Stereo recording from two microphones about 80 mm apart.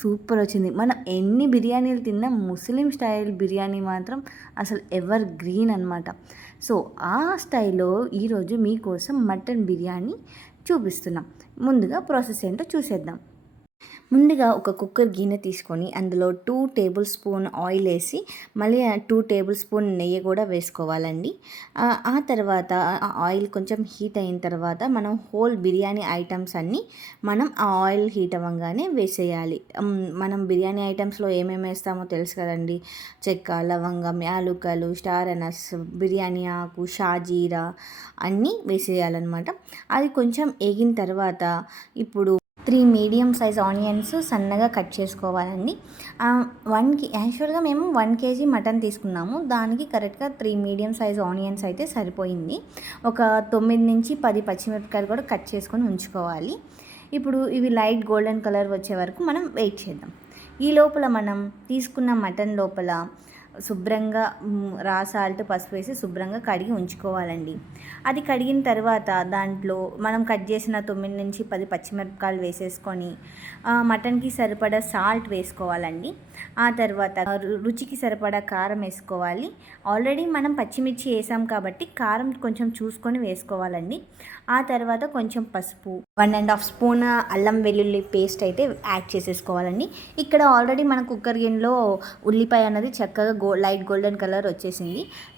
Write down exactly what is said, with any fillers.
Super వచ్చింది. మనం ఎన్ని బిర్యానీలు తిన్నా ముస్లిం స్టైల్ బిర్యానీ మాత్రం అసలు ఎవర్ గ్రీన్ అనమాట. సో ఆ స్టైల్లో ఈరోజు మీకోసం మటన్ బిర్యానీ చూపిస్తున్నాం. ముందుగా ప్రాసెస్ ఏంటో చూసేద్దాం. ముందుగా ఒక కుక్కర్ గిన్నె తీసుకొని అందులో టూ టేబుల్ స్పూన్ ఆయిల్ వేసి మళ్ళీ టూ టేబుల్ స్పూన్ నెయ్యి కూడా వేసుకోవాలండి. ఆ తర్వాత ఆయిల్ కొంచెం హీట్ అయిన తర్వాత మనం హోల్ బిర్యానీ ఐటమ్స్ అన్నీ మనం ఆ ఆయిల్ హీట్ అవ్వగానే వేసేయాలి. మనం బిర్యానీ ఐటమ్స్లో ఏమేమి వేస్తామో తెలుసు కదండి. చెక్క, లవంగం, యాలుకలు, స్టార్ అనస్, బిర్యానీ ఆకు, షాజీరా అన్నీ వేసేయాలన్నమాట. అది కొంచెం వేగిన తర్వాత ఇప్పుడు త్రీ మీడియం సైజ్ ఆనియన్స్ సన్నగా కట్ చేసుకోవాలండి. వన్ కే యాక్చువల్గా మేము వన్ కేజీ మటన్ తీసుకున్నాము. దానికి కరెక్ట్గా త్రీ మీడియం సైజ్ ఆనియన్స్ అయితే సరిపోయింది. ఒక తొమ్మిది నుంచి పది పచ్చిమిరపకాయలు కూడా కట్ చేసుకొని ఉంచుకోవాలి. ఇప్పుడు ఇవి లైట్ గోల్డెన్ కలర్ వచ్చే వరకు మనం వెయిట్ చేద్దాం. ఈ లోపల మనం తీసుకున్న మటన్ లోపల శుభ్రంగా రా సాల్ట్, పసుపు వేసి శుభ్రంగా కడిగి ఉంచుకోవాలండి. అది కడిగిన తర్వాత దాంట్లో మనం కట్ చేసిన తొమ్మిది నుంచి పది పచ్చిమిరపకాయలు వేసేసుకొని మటన్కి సరిపడా సాల్ట్ వేసుకోవాలండి. ఆ తర్వాత రుచికి సరిపడా కారం వేసుకోవాలి. ఆల్రెడీ మనం పచ్చిమిర్చి వేసాం కాబట్టి కారం కొంచెం చూసుకొని వేసుకోవాలండి. ఆ తర్వాత కొంచెం పసుపు, వన్ అండ్ హాఫ్ స్పూన్ అల్లం వెల్లుల్లి పేస్ట్ అయితే యాడ్ చేసేసుకోవాలండి. ఇక్కడ ఆల్రెడీ మన కుక్కర్ గిన్నెలో ఉల్లిపాయ అన్నది చక్కగా గో లైట్ గోల్డెన్ కలర్ వచ్చేసింది.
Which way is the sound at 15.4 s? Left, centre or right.
Right.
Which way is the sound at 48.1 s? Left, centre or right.
Right.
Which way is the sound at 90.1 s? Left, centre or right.
Right.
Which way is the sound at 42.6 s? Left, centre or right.
Right.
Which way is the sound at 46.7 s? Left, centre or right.
Right.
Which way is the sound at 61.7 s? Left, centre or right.
Right.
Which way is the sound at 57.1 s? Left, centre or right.
Right.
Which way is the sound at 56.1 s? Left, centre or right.
Right.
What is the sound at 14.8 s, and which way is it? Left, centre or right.
Speech, right.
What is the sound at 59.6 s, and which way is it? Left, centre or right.
A woman's voice, right.